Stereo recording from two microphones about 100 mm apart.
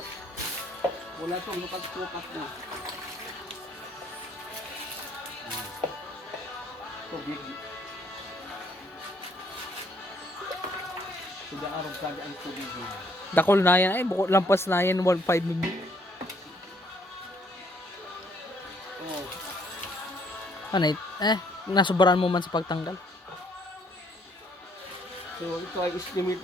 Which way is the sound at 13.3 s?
20° left (ahead or behind).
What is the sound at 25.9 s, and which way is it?
Speech, 30° left (ahead or behind).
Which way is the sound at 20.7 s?
45° left (ahead or behind).